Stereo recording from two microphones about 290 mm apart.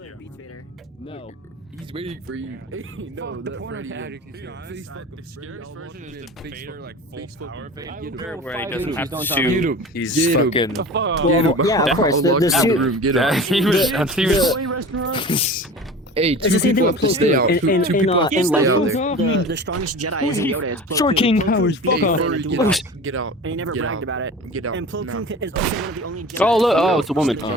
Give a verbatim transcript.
Beats Vader. No. He's waiting for you. Hey, no, fuck the porno tag. The scariest version is the Vader, like, full power Vader. Where he doesn't have to shoot. He's fucking... Yeah, of course. The suit... He was... He was... Hey, two people have to stay out. In Legends, the strongest Jedi isn't Yoda. Short King powers. Fuck off. Get out. And he never bragged about it. Get out. And Plo Koon is also one of the only Jedi... Oh, look. Oh, it's a woman.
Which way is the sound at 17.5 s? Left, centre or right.
Left.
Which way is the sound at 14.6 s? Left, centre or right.
Right.